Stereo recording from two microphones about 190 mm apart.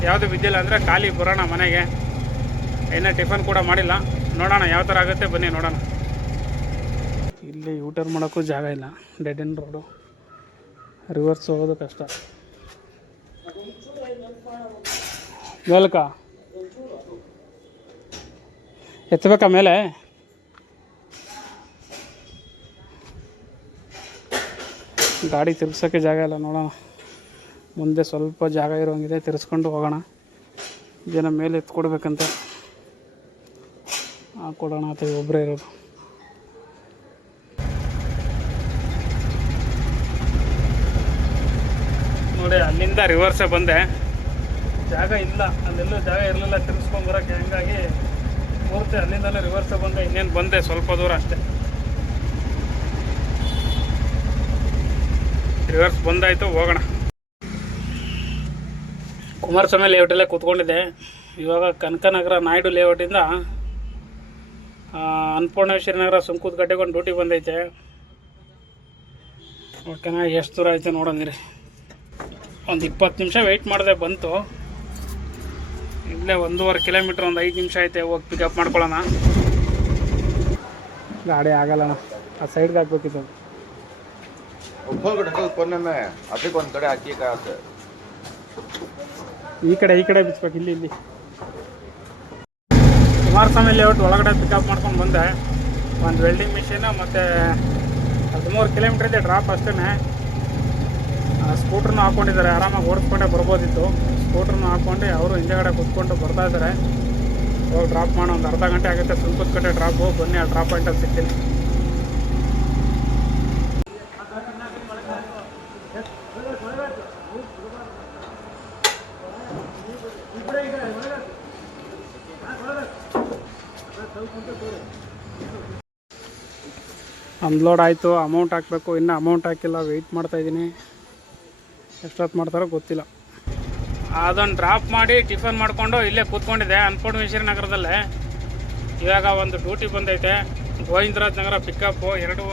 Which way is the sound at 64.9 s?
35° right (ahead or behind).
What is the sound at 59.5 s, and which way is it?
Speech, 30° right (ahead or behind).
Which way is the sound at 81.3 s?
60° right (ahead or behind).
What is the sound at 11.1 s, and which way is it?
Speech, 25° left (ahead or behind).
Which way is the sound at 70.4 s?
40° right (ahead or behind).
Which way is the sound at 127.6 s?
10° right (ahead or behind).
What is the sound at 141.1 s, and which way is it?
Speech, 30° right (ahead or behind).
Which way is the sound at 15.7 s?
30° left (ahead or behind).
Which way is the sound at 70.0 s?
25° right (ahead or behind).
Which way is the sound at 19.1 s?
20° left (ahead or behind).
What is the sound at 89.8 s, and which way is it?
A man's voice, 55° right (ahead or behind).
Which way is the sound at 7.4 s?
10° left (ahead or behind).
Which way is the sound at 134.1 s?
20° right (ahead or behind).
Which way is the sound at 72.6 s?
40° right (ahead or behind).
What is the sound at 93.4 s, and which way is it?
Speech, 15° right (ahead or behind).